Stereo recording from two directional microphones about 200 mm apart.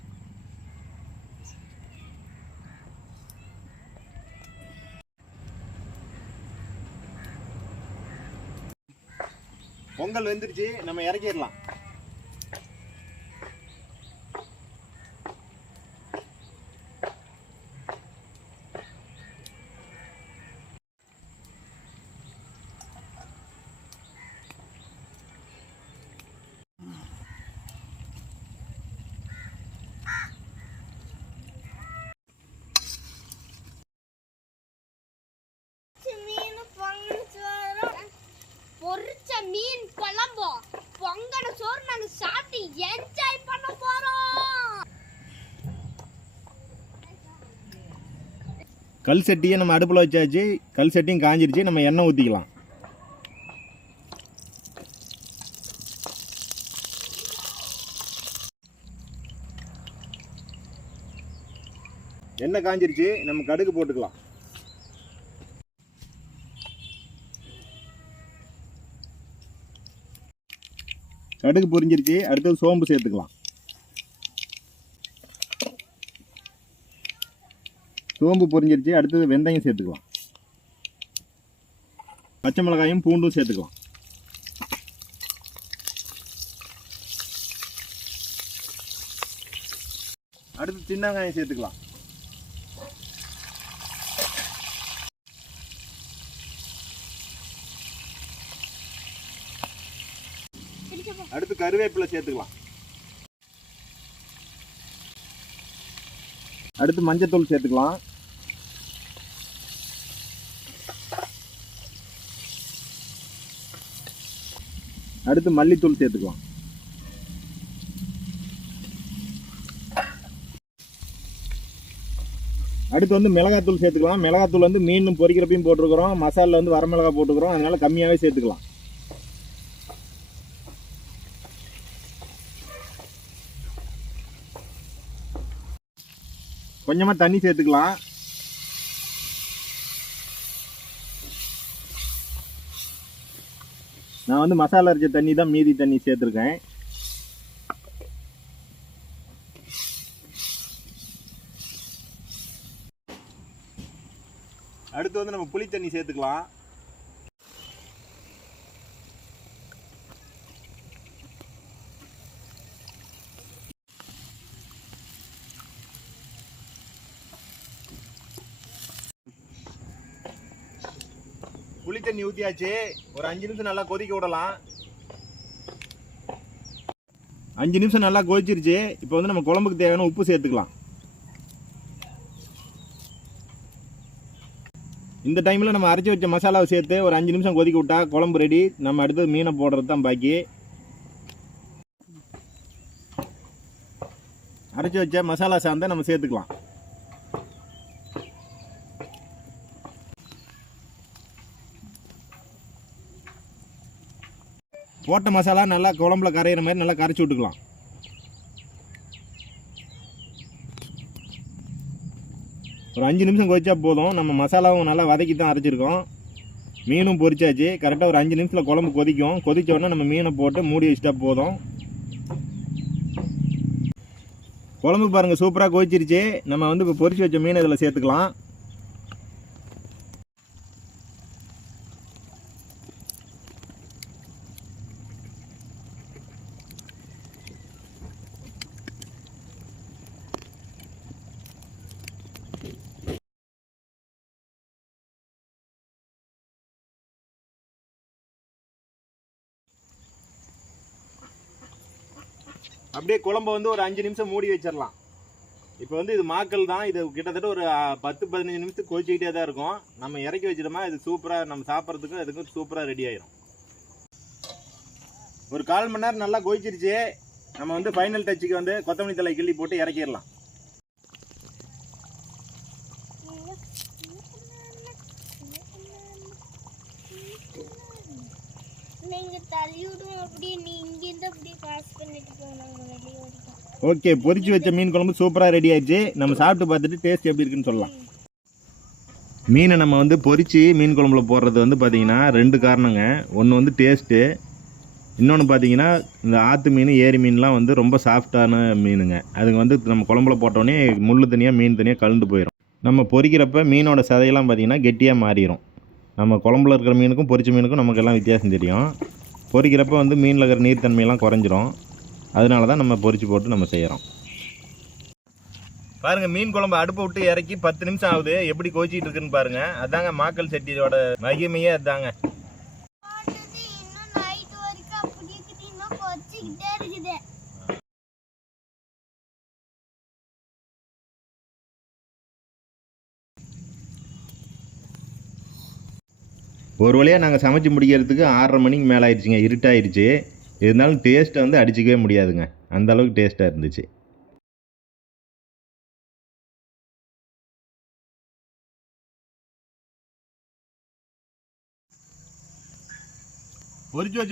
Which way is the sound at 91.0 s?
5° left (ahead or behind).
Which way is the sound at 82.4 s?
30° left (ahead or behind).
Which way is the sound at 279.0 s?
35° right (ahead or behind).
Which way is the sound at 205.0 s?
45° left (ahead or behind).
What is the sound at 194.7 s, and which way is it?
Speech, 30° left (ahead or behind).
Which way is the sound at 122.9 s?
30° left (ahead or behind).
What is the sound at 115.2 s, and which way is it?
Speech, 20° left (ahead or behind).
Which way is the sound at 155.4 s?
5° left (ahead or behind).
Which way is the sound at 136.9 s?
25° left (ahead or behind).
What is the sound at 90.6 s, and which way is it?
Snake, 5° right (ahead or behind).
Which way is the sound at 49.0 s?
40° left (ahead or behind).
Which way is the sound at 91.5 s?
5° right (ahead or behind).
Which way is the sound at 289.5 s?
40° right (ahead or behind).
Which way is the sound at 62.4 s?
5° left (ahead or behind).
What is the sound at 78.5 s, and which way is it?
Speech, 30° left (ahead or behind).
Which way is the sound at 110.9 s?
5° right (ahead or behind).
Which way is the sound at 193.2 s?
25° right (ahead or behind).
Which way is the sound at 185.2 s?
35° left (ahead or behind).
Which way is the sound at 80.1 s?
30° right (ahead or behind).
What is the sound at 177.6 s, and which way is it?
A man's voice, 35° left (ahead or behind).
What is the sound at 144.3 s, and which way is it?
Speech, 20° left (ahead or behind).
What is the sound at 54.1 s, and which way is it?
Drip, 5° right (ahead or behind).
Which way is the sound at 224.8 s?
30° left (ahead or behind).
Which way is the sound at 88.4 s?
5° right (ahead or behind).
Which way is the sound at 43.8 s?
Centre (ahead or behind).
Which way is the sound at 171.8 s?
5° left (ahead or behind).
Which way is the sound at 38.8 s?
Centre (ahead or behind).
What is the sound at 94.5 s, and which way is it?
Water, 5° right (ahead or behind).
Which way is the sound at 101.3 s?
Centre (ahead or behind).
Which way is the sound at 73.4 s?
35° right (ahead or behind).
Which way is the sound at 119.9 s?
10° right (ahead or behind).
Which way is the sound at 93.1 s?
5° right (ahead or behind).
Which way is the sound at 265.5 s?
5° left (ahead or behind).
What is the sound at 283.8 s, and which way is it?
Speech, 40° left (ahead or behind).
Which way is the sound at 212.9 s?
40° left (ahead or behind).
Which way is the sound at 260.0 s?
5° left (ahead or behind).